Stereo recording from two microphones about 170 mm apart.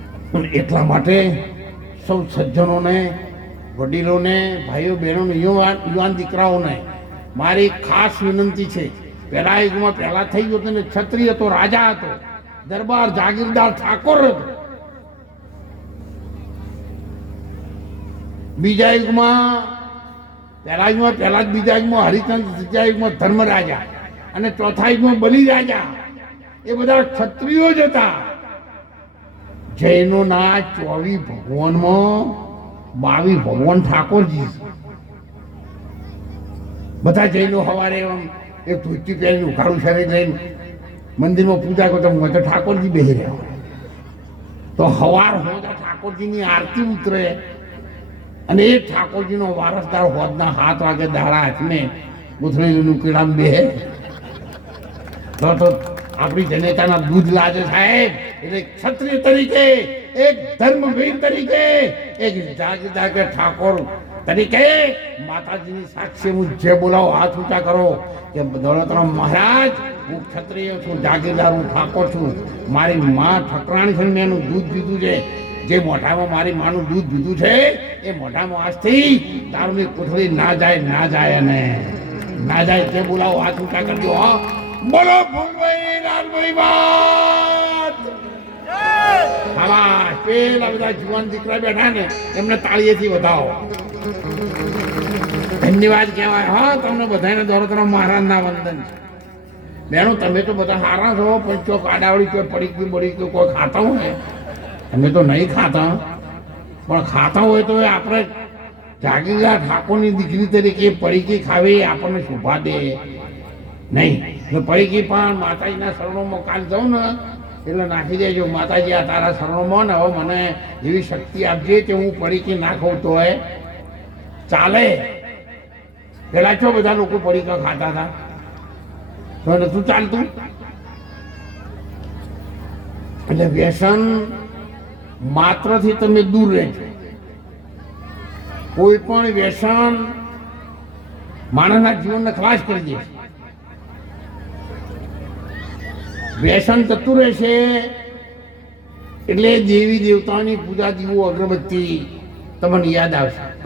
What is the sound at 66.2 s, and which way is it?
A man's voice, 45° right (ahead or behind).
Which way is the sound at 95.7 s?
55° right (ahead or behind).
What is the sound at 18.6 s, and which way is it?
A man's voice, 45° right (ahead or behind).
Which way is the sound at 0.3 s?
45° right (ahead or behind).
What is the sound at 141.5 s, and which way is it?
A man's voice, 40° right (ahead or behind).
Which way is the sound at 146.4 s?
40° right (ahead or behind).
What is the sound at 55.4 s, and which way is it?
A man's voice, 45° right (ahead or behind).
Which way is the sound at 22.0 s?
45° right (ahead or behind).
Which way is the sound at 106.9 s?
40° right (ahead or behind).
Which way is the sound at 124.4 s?
40° right (ahead or behind).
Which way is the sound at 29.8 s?
45° right (ahead or behind).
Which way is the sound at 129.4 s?
45° right (ahead or behind).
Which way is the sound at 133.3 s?
40° right (ahead or behind).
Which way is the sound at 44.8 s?
45° right (ahead or behind).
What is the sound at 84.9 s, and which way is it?
Music, 45° right (ahead or behind).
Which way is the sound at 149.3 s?
45° right (ahead or behind).